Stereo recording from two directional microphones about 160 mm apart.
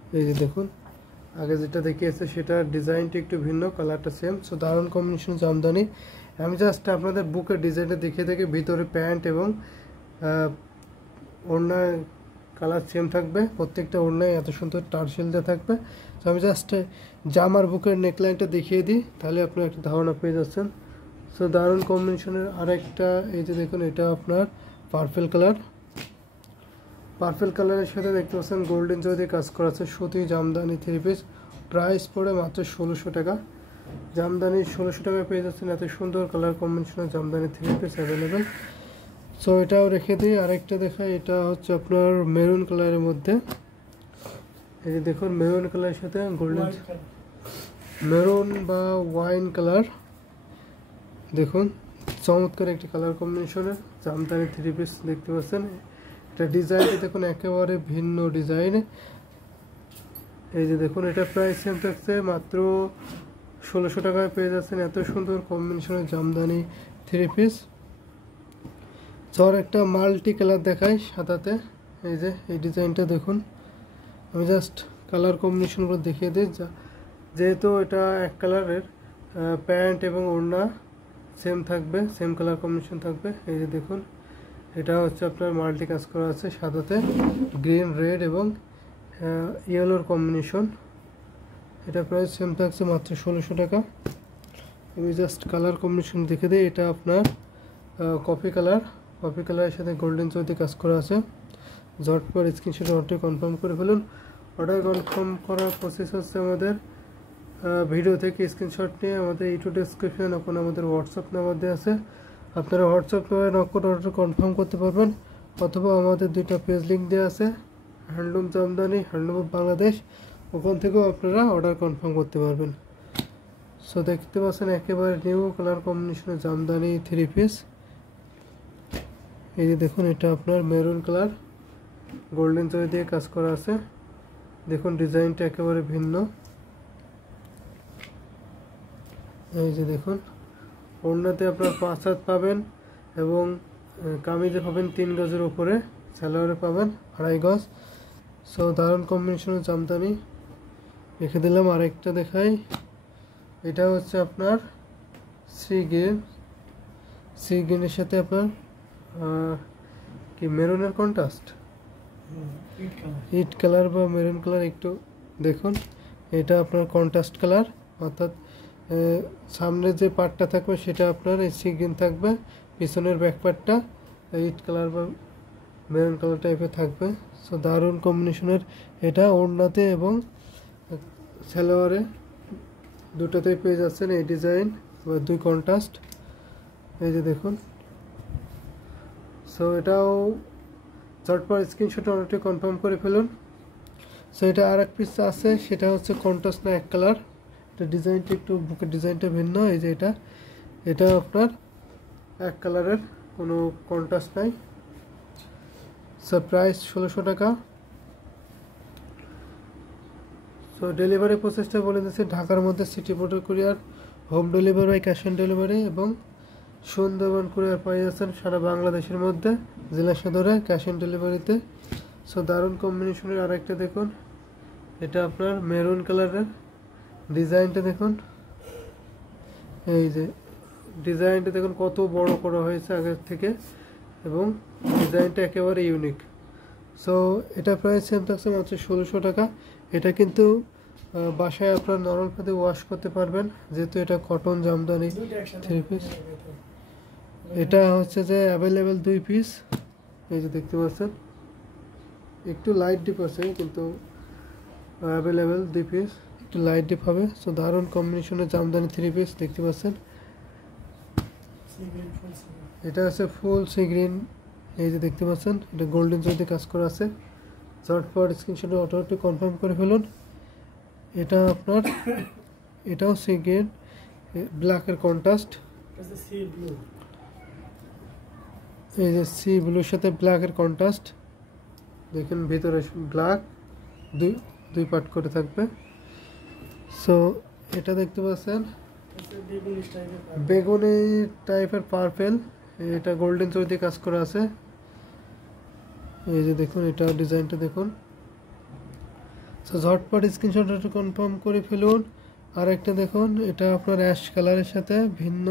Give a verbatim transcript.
এই যে দেখুন আগে যেটা দেখিয়েছে সেটা ডিজাইনটা একটু ভিন্ন, কালারটা সেম। সো দারুণ কম্বিনেশন জামদানি। আমি জাস্ট আপনাদের বুকের ডিজাইনটা দেখিয়ে থাকি, ভিতরে প্যান্ট এবং ওড়না কালার সেম থাকবে, প্রত্যেকটা ওড়নায় এত সুন্দর টার্সেল দেওয়া থাকবে। তো আমি জাস্ট জামার বুকের নেকলাইনটা দেখিয়ে দিই, তাহলে আপনি একটা ধারণা পেয়ে যাচ্ছেন। সো দারুণ কম্বিনেশনের আরেকটা, এই যে দেখুন এটা আপনার পার্পল কালার, পার্পল কালারের সাথে দেখতে পাচ্ছেন গোল্ডেন জরি কাজ করা আছে, সুতি জামদানি থ্রি পিস। প্রাইস পড়ে মাত্র ষোলোশো টাকা। জামদানি ষোলোশো টাকায় পেয়ে যাচ্ছেন এত সুন্দর কালার কম্বিনেশনের Jamdani three piece available. So এটাও রেখে দিই। আরেকটা দেখাই, এটা হচ্ছে আপনার মেরুন কালারের মধ্যে। এই যে দেখুন মেরুন কালারের সাথে গোল্ডেন, মেরুন বা ওয়াইন কালার, দেখুন চমৎকার একটি কালার কম্বিনেশনের জামদানি থ্রি পিস দেখতে পাচ্ছেন। এটা ডিজাইনটি দেখুন একেবারে ভিন্ন ডিজাইন। এই যে দেখুন এটা প্রাইস সেম থাকছে, মাত্র ষোলোশো টাকায় পেয়ে যাচ্ছেন এত সুন্দর কম্বিনেশনের জামদানি থ্রি পিস। আর একটা মাল্টি কালার দেখাই সাদাতে, এই যে এই ডিজাইনটা দেখুন। আমি জাস্ট কালার কম্বিনেশনগুলো দেখিয়ে দিই, যেহেতু এটা এক কালারের, প্যান্ট এবং ওড়না সেম থাকবে, সেম কালার কম্বিনেশন থাকবে। এই যে দেখুন এটা হচ্ছে আপনার মাল্টি কাজ করা আছে সাদাতে, গ্রিন রেড এবং ইয়েলোর কম্বিনেশন। এটা প্রাইস সেম থাকছে মাত্র ষোলোশো টাকা। আমি জাস্ট কালার কম্বিনেশন দেখে দিই, এটা আপনার কফি কালার, কফি কালারের সাথে গোল্ডেন জরি কাজ করা আছে। ঝটপট স্ক্রিনশটে অর্ডার কনফার্ম করে ফেলুন। অর্ডার কনফার্ম করার প্রসেস হচ্ছে আমাদের ভিডিও থেকে স্ক্রিনশট নিয়ে আমাদের ইউটিউব ডেসক্রিপশন এখন আমাদের হোয়াটসঅ্যাপ নাম্বার দেওয়া আছে, আপনারা হোয়াটসঅ্যাপ নাম্বারে নক করে অর্ডার কনফার্ম করতে পারবেন। অথবা আমাদের দুইটা পেজ লিঙ্ক দেওয়া আছে, handloom Jamdani, handloom of Bangladesh, ওখান থেকেও আপনারা অর্ডার কনফার্ম করতে পারবেন। সো দেখতে পাচ্ছেন একেবারে নিউ কালার কম্বিনেশনের জামদানি থ্রি পিস। এই যে দেখুন এটা আপনার মেরুন কালার, গোল্ডেন জরি দিয়ে কাজ করা আছে, দেখুন ডিজাইনটা একেবারে ভিন্ন। এই যে দেখুন ওড়নাতে আপনার পাঁচ হাত পাবেন এবং কামিজে পাবেন তিন গজের উপরে, সালোয়ারে পাবেন আড়াই গজ। সো দারুণ কম্বিনেশনের জামদানি রেখে দিলাম। আরেকটা দেখাই, এটা হচ্ছে আপনার সি গ্রিন, সি গ্রিনের সাথে আপনার কি মেরুনের কন্ট্রাস্ট, ইট কালার বা মেরুন কালার একটু দেখুন। এটা আপনার কন্ট্রাস্ট কালার, অর্থাৎ সামনে যে পার্টটা থাকবে সেটা আপনার এই সি গ্রিন থাকবে, পিছনের ব্যাক পার্টটা ইট কালার বা মেরুন কালার টাইপের থাকবে। সো দারুণ কম্বিনেশনের এটা ওড়নাতে এবং সালোয়ারে দুটোতেই পেয়ে যাচ্ছেন এই ডিজাইন বা দুই কন্ট্রাস্ট। এই যে দেখুন। সো এটাও ঝটপট স্ক্রিনশট অর্ডারটি কনফার্ম করে ফেলুন। সো এটা আর এক পিস আছে, সেটা হচ্ছে কন্ট্রাস্ট না এক কালার, এটা ডিজাইনটা একটু বুকের ডিজাইনটা ভিন্ন। এই যে এটা এটা আপনার এক কালারের, কোনো কন্ট্রাস্ট নাই। সো প্রাইস ষোলোশো টাকা। সো ডেলিভারি প্রসেসটা বলে দিচ্ছি, ঢাকার মধ্যে city portal courier, home delivery, cash on delivery এবং সুন্দরবন কুরিয়ার পেয়ে যাচ্ছেন সারা বাংলাদেশের মধ্যে জেলা সদরে ক্যাশ অন ডেলিভারিতে। সো দারুণ কম্বিনেশনের আরেকটা দেখুন, এটা আপনার মেরুন কালারের, ডিজাইনটা দেখুন। এই যে ডিজাইনটা দেখুন কত বড় করা হয়েছে আগের থেকে এবং ডিজাইনটা একেবারে ইউনিক। সো এটা প্রাইস সেম থাকছে মাত্র ষোলোশো টাকা। এটা কিন্তু বাসায় আপনার নরমাল পাতে ওয়াশ করতে পারবেন, যেহেতু এটা কটন জামদানি থ্রি পিস। এটা হচ্ছে যে অ্যাভেলেবেল দুই পিস, এই যে দেখতে পাচ্ছেন একটু লাইট ডিপ আছে কিন্তু অ্যাভেলেবেল দুই পিস, একটু লাইট ডিপ হবে। সো দারুণ কম্বিনেশনের জামদানি থ্রি পিস দেখতে পাচ্ছেন। এটা আছে ফুল সি গ্রিন, এই যে দেখতে পাচ্ছেন এটা গোল্ডেন জরিতে কাজ করা আছে। ঝটপট স্ক্রিনশটে অর্ডারটি কনফার্ম করে ফেলুন। এটা আপনার এটাও সি গ্রিন ব্ল্যাকের কন্ট্রাস্ট, এই যে সি ব্লুর সাথে ব্ল্যাকের কন্ট্রাস্ট দেখুন, ভিতরে ব্ল্যাক দুই দুই পার্ট করে থাকবে। সো এটা দেখতে পাচ্ছেন বেগুনি টাইপের পার্পেল, এটা গোল্ডেন জরি দিয়ে কাজ করা আছে। এই যে দেখুন এটা ডিজাইনটা দেখুন। সো ঝটপট স্ক্রিনশট কনফার্ম করে ফেলুন। আর একটা দেখুন, এটা আপনার অ্যাশ কালারের সাথে ভিন্ন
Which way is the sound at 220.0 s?
25° left (ahead or behind).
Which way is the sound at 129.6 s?
40° left (ahead or behind).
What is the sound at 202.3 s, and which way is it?
Speech, 20° left (ahead or behind).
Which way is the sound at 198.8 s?
40° left (ahead or behind).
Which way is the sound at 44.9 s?
15° left (ahead or behind).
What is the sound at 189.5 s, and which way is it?
Speech, 20° left (ahead or behind).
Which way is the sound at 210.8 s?
15° left (ahead or behind).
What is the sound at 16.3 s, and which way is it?
Speech, 35° left (ahead or behind).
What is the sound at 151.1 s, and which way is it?
Speech, 40° left (ahead or behind).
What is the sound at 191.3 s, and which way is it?
Speech, 15° left (ahead or behind).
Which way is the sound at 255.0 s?
15° left (ahead or behind).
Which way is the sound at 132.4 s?
15° left (ahead or behind).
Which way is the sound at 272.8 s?
40° left (ahead or behind).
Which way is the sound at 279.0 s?
35° left (ahead or behind).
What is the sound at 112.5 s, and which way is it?
Speech, 5° left (ahead or behind).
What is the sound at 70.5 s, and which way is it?
Speech, 40° left (ahead or behind).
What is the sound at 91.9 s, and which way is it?
Speech, 20° left (ahead or behind).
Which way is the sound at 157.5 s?
35° left (ahead or behind).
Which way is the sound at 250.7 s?
15° left (ahead or behind).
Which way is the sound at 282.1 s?
20° left (ahead or behind).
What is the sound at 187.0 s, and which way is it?
Speech, 20° left (ahead or behind).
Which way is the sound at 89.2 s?
15° left (ahead or behind).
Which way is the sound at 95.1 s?
40° left (ahead or behind).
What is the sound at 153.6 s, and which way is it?
Speech, 25° left (ahead or behind).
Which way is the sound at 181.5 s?
30° left (ahead or behind).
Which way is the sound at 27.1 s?
20° left (ahead or behind).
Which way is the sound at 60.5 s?
15° left (ahead or behind).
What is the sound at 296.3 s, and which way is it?
Speech, 35° left (ahead or behind).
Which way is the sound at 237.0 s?
20° left (ahead or behind).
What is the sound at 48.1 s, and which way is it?
Speech, 25° left (ahead or behind).